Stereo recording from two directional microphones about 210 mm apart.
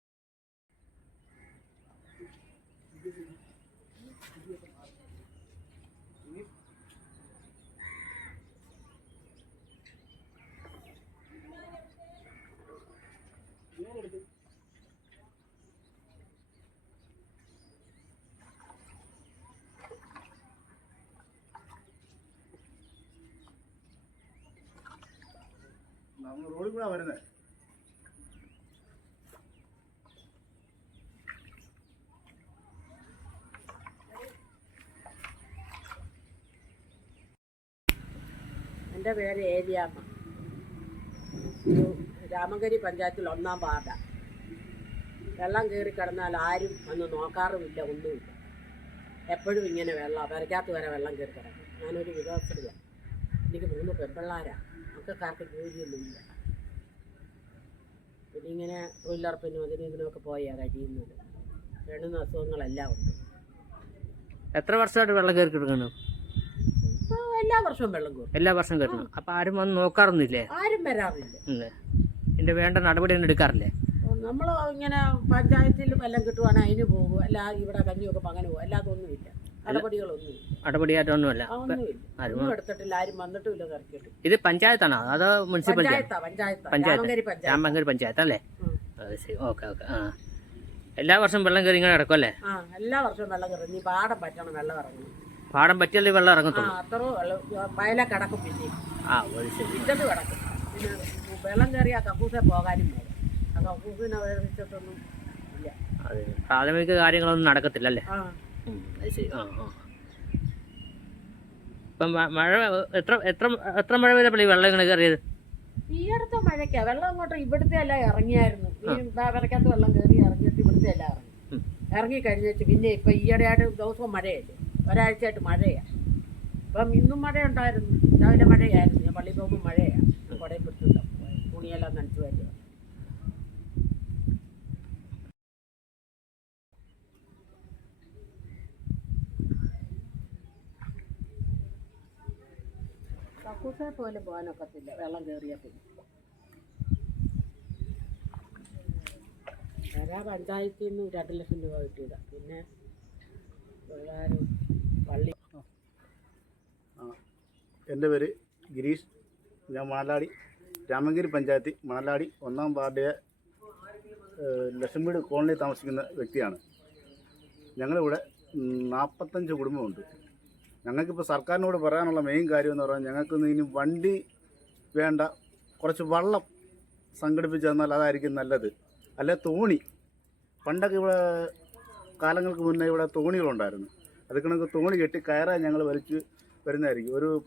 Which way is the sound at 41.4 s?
50° right (ahead or behind).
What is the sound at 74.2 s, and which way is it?
Speech, centre (ahead or behind).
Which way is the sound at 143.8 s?
15° right (ahead or behind).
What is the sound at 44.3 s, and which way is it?
Vehicle, 50° right (ahead or behind).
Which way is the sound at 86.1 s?
Centre (ahead or behind).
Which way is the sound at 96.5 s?
Centre (ahead or behind).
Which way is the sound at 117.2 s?
5° right (ahead or behind).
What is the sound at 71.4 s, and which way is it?
Speech, 10° right (ahead or behind).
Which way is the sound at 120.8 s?
10° right (ahead or behind).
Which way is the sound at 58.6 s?
Centre (ahead or behind).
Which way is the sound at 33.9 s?
5° right (ahead or behind).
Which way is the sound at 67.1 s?
Centre (ahead or behind).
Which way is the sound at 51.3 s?
50° right (ahead or behind).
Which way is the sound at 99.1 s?
10° right (ahead or behind).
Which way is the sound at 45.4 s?
5° right (ahead or behind).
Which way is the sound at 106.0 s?
10° right (ahead or behind).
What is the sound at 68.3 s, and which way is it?
A man's voice, 15° right (ahead or behind).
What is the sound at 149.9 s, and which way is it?
Speech, 25° right (ahead or behind).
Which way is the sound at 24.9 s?
Centre (ahead or behind).